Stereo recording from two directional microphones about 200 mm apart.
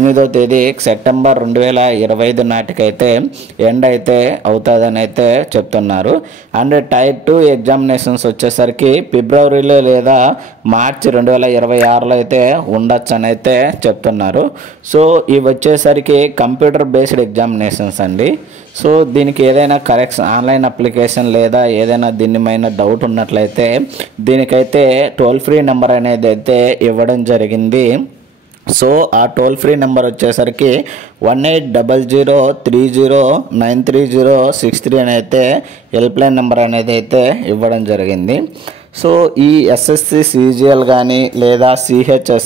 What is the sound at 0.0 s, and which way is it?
Speech, 40° right (ahead or behind).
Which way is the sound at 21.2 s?
35° right (ahead or behind).